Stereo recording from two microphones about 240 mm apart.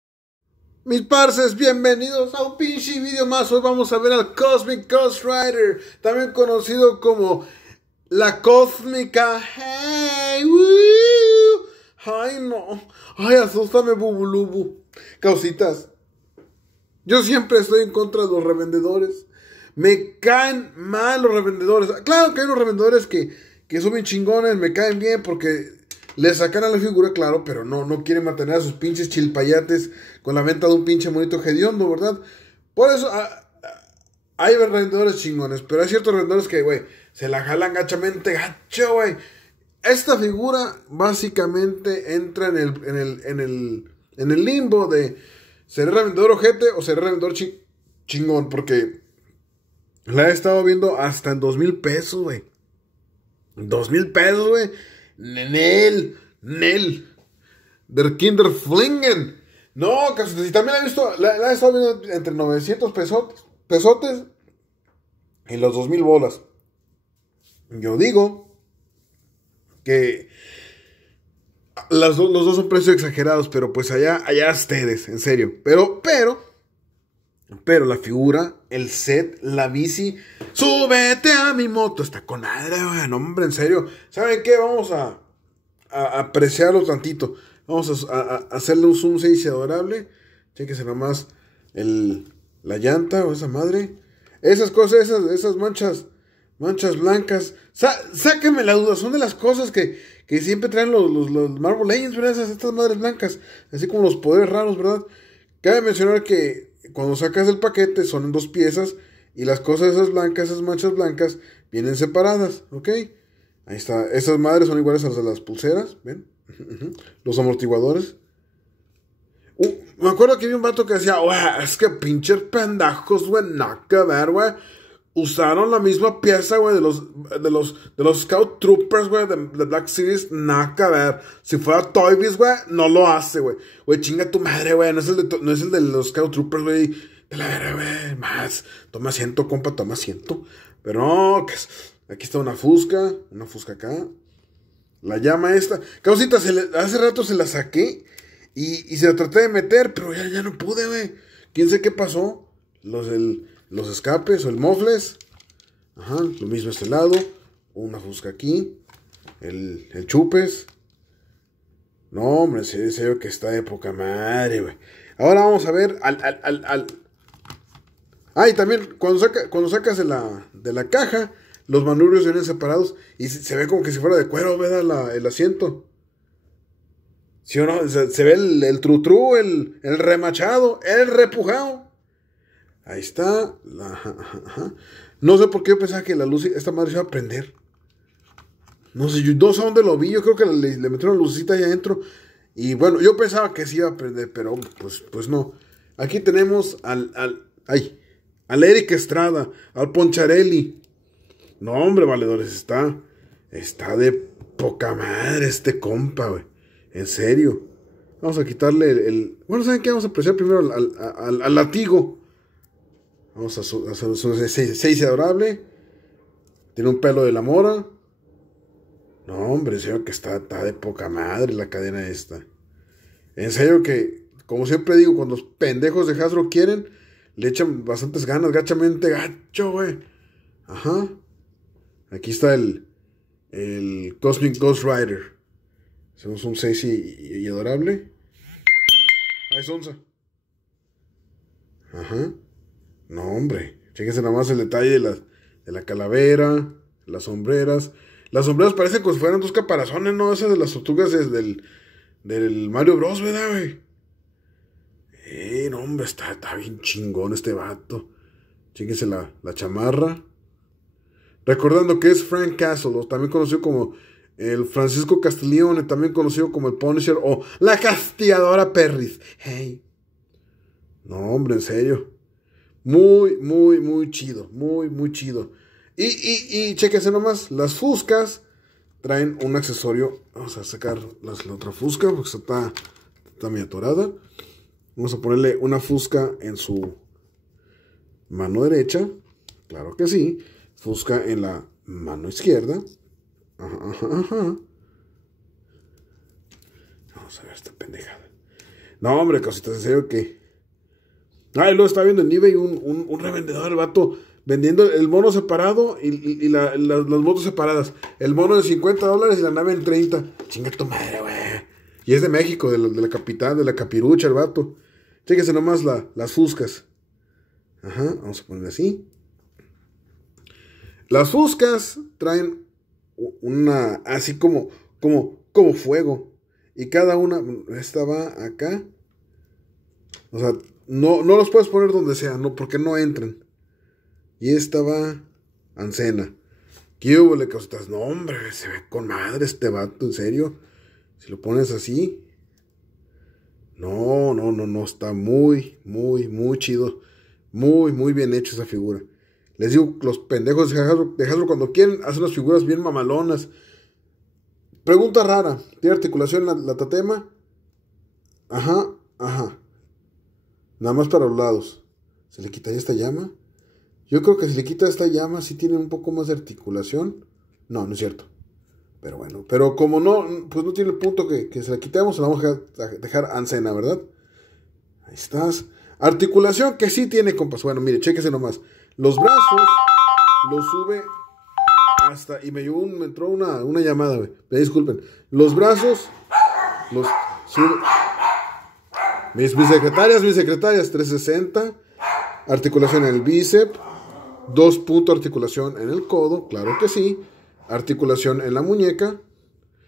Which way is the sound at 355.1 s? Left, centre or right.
Centre.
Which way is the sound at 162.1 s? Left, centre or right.
Centre.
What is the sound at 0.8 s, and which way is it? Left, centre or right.
A man's voice, centre.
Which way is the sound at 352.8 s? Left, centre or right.
Centre.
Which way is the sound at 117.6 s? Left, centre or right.
Centre.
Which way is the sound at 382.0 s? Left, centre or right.
Centre.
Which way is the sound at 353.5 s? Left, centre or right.
Centre.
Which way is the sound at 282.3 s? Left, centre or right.
Centre.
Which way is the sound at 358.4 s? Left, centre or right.
Centre.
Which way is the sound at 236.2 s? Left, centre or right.
Centre.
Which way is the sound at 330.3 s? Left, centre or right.
Centre.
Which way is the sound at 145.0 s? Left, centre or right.
Centre.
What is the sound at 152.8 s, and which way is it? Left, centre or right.
Speech, centre.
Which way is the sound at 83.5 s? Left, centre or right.
Centre.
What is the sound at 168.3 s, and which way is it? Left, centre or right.
Speech, centre.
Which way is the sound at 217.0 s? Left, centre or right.
Centre.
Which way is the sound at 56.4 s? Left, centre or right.
Centre.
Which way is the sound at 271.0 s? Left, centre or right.
Centre.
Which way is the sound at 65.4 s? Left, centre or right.
Centre.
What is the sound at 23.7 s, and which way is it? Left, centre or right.
A man's voice, centre.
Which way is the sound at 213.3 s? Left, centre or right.
Centre.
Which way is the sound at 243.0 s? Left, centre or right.
Centre.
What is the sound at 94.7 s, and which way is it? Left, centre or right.
A man's voice, centre.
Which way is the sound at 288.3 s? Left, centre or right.
Centre.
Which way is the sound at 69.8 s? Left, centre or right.
Centre.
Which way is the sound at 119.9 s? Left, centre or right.
Centre.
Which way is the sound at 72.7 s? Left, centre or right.
Centre.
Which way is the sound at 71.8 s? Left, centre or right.
Centre.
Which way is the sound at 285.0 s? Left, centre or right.
Centre.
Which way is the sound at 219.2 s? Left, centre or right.
Centre.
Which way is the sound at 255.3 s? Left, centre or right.
Centre.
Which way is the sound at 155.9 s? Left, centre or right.
Centre.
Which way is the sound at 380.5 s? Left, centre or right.
Centre.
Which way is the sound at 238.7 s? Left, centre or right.
Left.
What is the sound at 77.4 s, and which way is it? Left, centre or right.
Speech, centre.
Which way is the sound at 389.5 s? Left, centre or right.
Centre.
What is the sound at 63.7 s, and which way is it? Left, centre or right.
A man's voice, centre.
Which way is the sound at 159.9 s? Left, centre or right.
Centre.